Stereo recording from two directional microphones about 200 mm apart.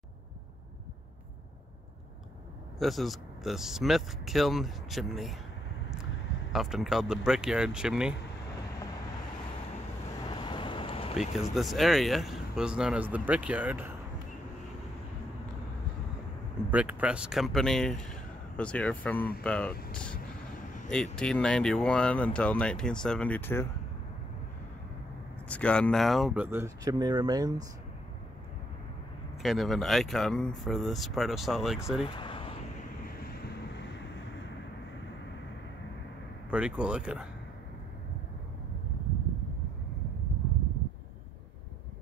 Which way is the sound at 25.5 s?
5° left (ahead or behind).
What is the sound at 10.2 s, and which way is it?
Vehicle, 25° left (ahead or behind).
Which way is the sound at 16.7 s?
5° right (ahead or behind).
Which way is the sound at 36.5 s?
5° right (ahead or behind).